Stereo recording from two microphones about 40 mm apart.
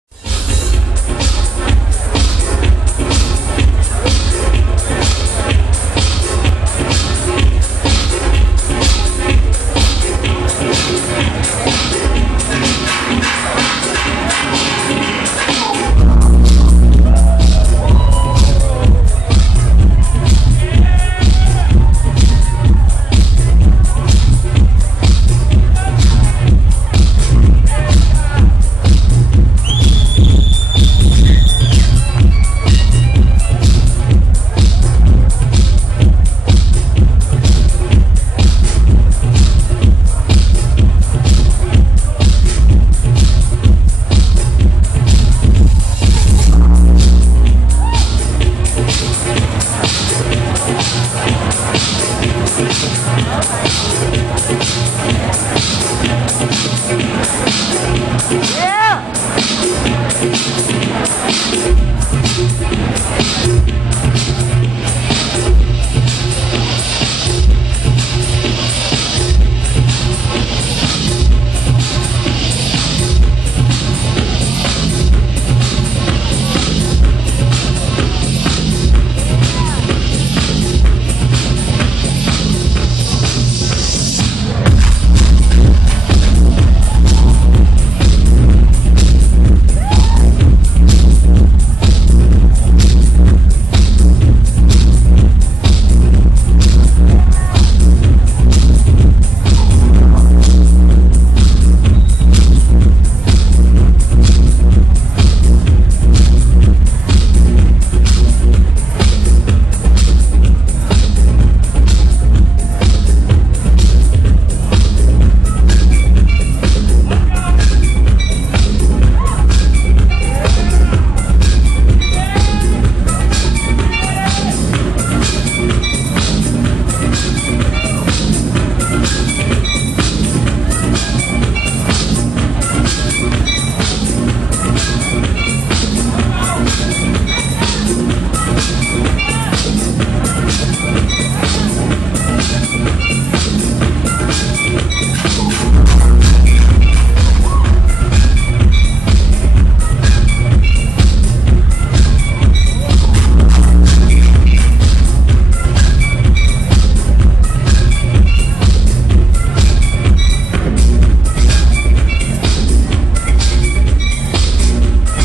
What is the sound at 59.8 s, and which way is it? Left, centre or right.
Music, centre.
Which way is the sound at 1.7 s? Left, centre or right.
Right.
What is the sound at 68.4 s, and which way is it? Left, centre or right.
Music, centre.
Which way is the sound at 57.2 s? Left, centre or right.
Centre.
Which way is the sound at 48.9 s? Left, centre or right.
Centre.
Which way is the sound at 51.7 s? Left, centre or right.
Centre.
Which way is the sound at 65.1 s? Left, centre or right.
Centre.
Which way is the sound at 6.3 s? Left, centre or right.
Centre.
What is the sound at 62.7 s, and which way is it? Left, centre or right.
Music, centre.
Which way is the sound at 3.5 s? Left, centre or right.
Centre.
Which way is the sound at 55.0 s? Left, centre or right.
Centre.